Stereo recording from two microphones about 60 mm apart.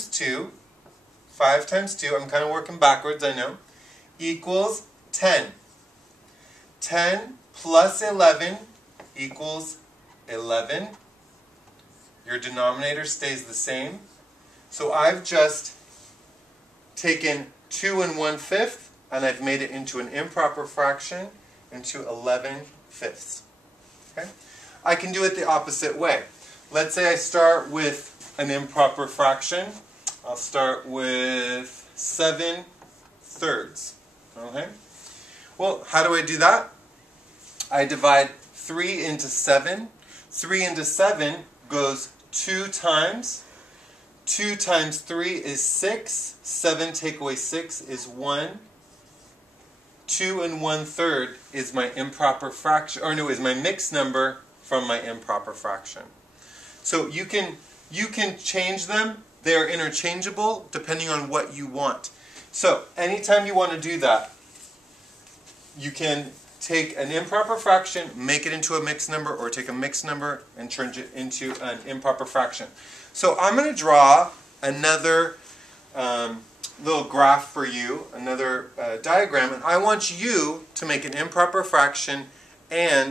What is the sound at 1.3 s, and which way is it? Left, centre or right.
Speech, centre.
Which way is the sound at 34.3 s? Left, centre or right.
Centre.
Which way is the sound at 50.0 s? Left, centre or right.
Centre.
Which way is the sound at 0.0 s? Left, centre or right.
Centre.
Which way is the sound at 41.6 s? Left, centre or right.
Centre.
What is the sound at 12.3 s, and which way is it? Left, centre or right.
Speech, centre.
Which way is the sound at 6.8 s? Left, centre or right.
Centre.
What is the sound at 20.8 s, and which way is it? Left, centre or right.
A man's voice, centre.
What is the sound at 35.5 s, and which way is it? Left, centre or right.
Speech, centre.